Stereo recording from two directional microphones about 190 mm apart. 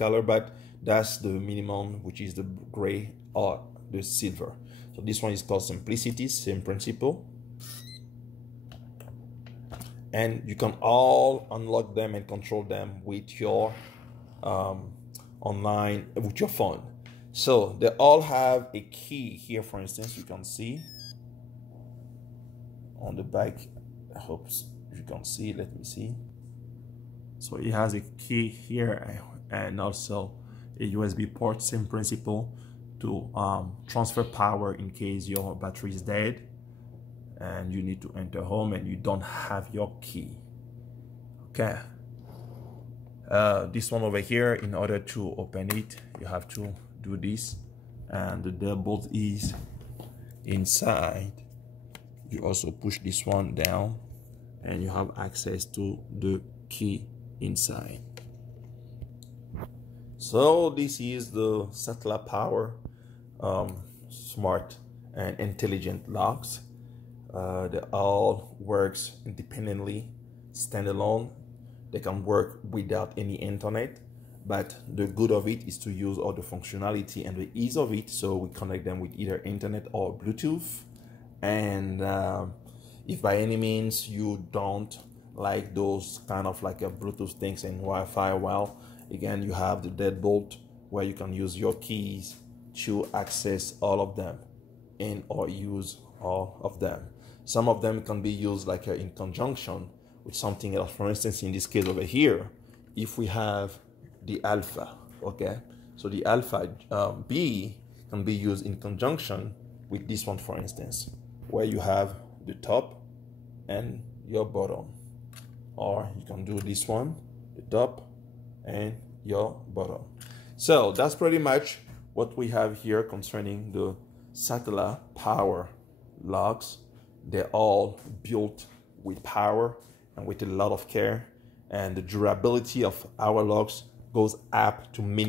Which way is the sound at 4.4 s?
25° left (ahead or behind).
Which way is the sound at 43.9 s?
5° left (ahead or behind).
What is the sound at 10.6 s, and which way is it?
Speech, 25° left (ahead or behind).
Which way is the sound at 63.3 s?
15° left (ahead or behind).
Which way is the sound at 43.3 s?
15° left (ahead or behind).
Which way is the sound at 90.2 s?
20° left (ahead or behind).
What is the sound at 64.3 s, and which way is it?
Speech, 15° left (ahead or behind).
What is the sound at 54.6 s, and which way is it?
Speech, 30° left (ahead or behind).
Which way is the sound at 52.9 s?
45° left (ahead or behind).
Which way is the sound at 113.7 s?
20° left (ahead or behind).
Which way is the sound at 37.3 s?
10° left (ahead or behind).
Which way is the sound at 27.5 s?
15° left (ahead or behind).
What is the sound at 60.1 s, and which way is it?
Speech, 15° left (ahead or behind).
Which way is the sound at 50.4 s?
50° left (ahead or behind).